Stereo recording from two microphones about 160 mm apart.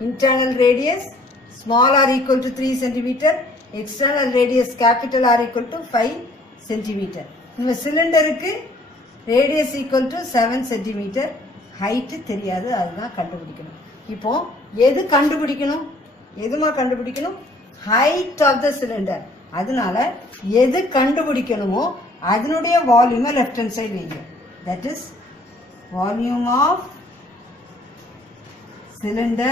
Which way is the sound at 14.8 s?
25° left (ahead or behind).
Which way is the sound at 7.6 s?
25° left (ahead or behind).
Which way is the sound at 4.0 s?
25° left (ahead or behind).